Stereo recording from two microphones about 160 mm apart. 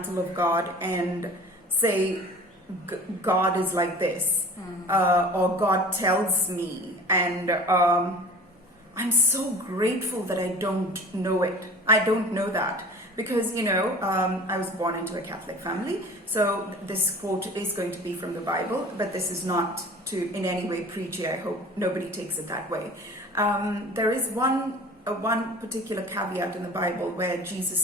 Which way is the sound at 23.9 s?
15° right (ahead or behind).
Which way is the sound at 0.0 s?
15° right (ahead or behind).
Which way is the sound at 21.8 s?
15° right (ahead or behind).